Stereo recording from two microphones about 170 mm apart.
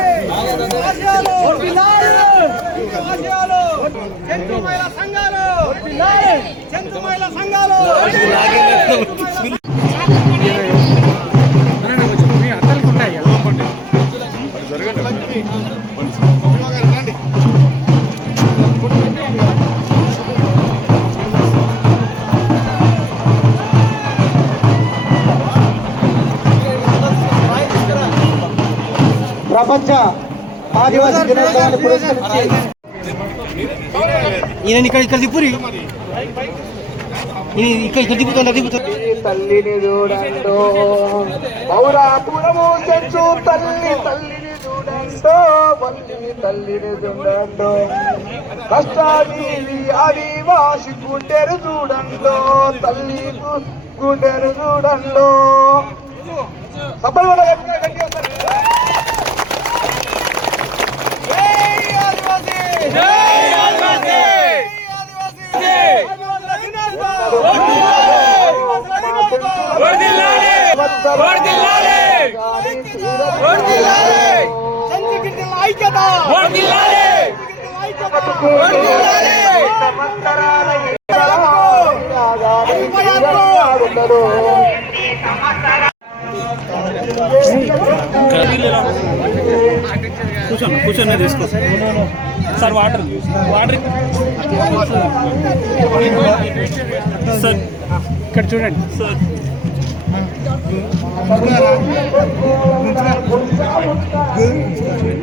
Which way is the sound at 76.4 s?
15° right (ahead or behind).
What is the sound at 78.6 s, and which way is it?
Chatter, 25° right (ahead or behind).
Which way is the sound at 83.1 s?
15° left (ahead or behind).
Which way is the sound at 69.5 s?
10° right (ahead or behind).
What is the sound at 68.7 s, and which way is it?
Hubbub, 15° left (ahead or behind).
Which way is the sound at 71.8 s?
20° right (ahead or behind).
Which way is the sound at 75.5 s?
15° left (ahead or behind).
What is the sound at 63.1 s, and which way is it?
Crowd, 25° right (ahead or behind).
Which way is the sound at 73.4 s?
20° right (ahead or behind).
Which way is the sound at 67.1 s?
10° left (ahead or behind).